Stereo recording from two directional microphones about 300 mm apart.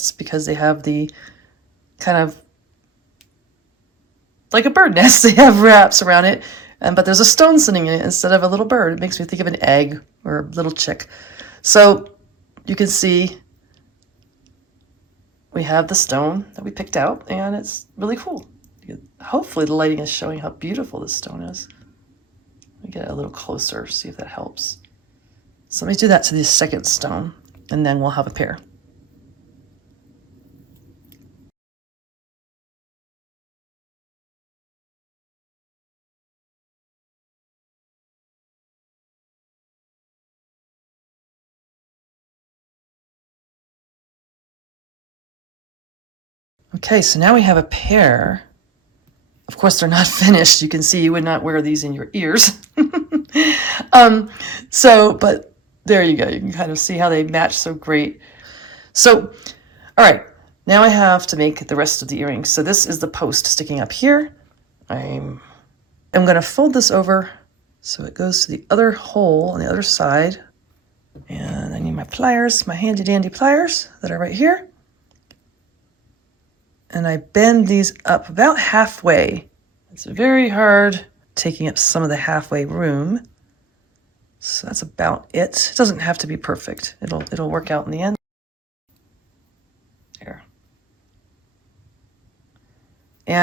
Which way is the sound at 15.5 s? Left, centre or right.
Centre.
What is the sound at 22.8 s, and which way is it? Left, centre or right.
Speech, centre.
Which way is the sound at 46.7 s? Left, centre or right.
Centre.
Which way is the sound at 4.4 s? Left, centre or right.
Centre.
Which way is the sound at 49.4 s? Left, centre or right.
Centre.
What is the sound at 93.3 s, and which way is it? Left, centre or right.
Speech, centre.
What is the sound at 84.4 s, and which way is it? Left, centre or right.
Speech, centre.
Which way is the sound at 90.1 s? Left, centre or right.
Centre.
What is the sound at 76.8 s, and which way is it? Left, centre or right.
Speech, centre.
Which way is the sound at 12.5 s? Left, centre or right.
Centre.